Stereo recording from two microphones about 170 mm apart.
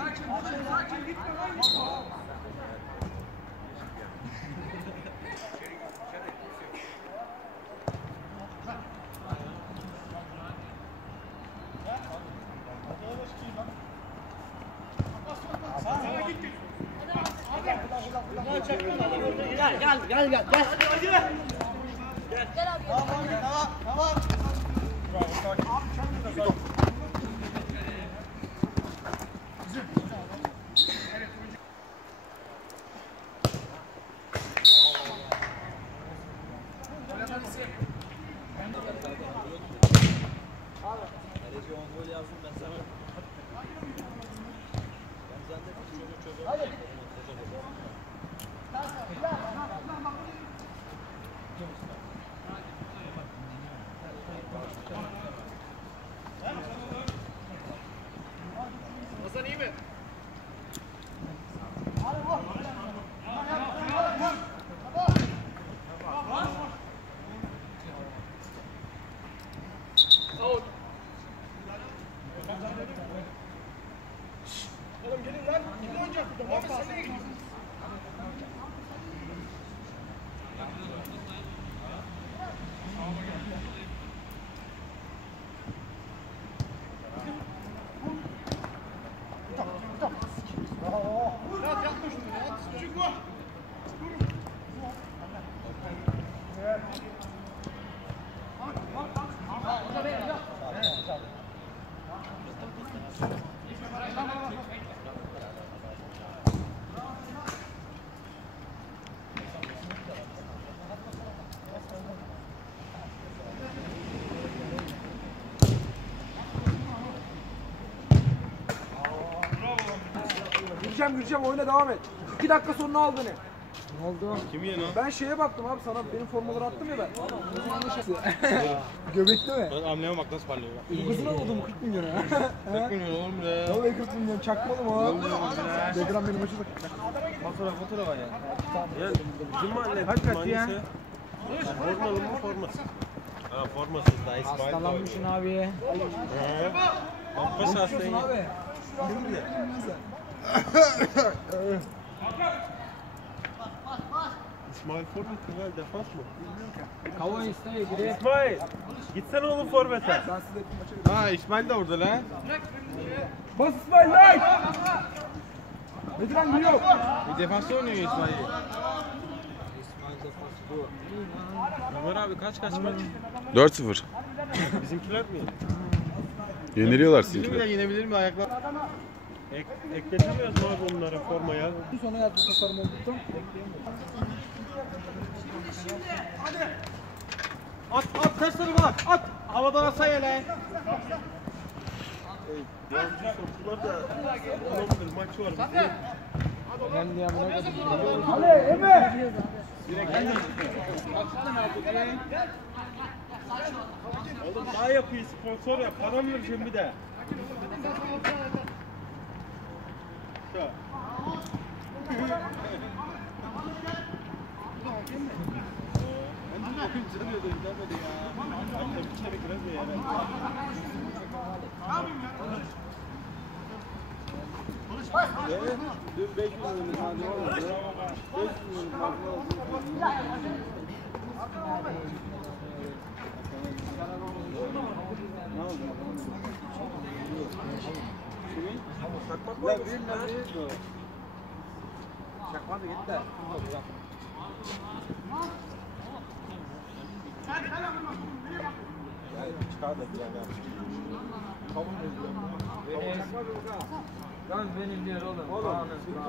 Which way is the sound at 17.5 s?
65° right (ahead or behind).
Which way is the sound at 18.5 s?
65° right (ahead or behind).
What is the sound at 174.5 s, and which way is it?
Speech, 45° left (ahead or behind).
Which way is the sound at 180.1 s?
65° left (ahead or behind).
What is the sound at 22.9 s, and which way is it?
Vehicle, 20° right (ahead or behind).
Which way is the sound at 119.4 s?
55° right (ahead or behind).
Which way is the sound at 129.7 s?
45° right (ahead or behind).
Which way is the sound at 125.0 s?
15° right (ahead or behind).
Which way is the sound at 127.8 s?
25° right (ahead or behind).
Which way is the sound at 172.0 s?
60° left (ahead or behind).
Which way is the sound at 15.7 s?
35° right (ahead or behind).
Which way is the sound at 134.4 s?
20° right (ahead or behind).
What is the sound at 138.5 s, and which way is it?
A man's voice, 10° right (ahead or behind).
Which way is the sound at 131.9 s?
20° right (ahead or behind).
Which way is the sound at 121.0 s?
15° right (ahead or behind).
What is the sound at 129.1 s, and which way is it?
A man's voice, 15° right (ahead or behind).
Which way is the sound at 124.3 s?
35° right (ahead or behind).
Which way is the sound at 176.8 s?
15° left (ahead or behind).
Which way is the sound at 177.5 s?
60° left (ahead or behind).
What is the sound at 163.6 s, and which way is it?
Speech, 65° left (ahead or behind).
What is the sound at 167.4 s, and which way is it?
Speech, 45° left (ahead or behind).